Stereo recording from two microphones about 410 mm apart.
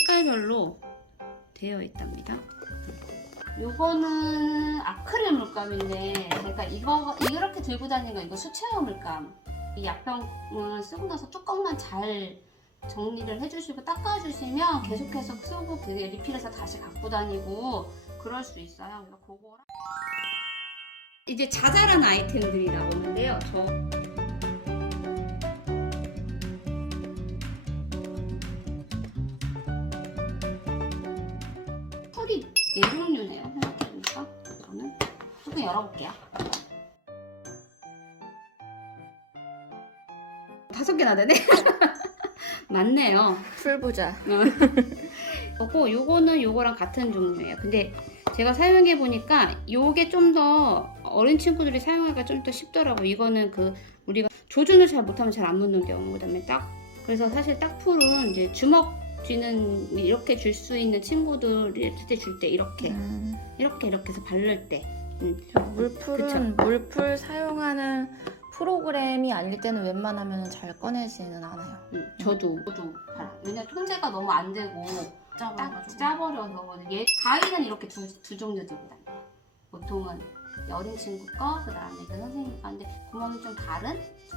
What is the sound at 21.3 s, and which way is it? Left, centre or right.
Speech, left.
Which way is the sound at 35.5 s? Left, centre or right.
Centre.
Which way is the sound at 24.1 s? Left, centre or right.
Centre.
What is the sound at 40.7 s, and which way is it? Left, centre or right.
A woman's voice, left.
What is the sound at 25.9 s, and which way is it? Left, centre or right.
Music, centre.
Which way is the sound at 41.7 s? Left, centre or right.
Left.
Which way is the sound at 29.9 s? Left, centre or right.
Centre.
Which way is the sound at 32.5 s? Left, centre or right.
Centre.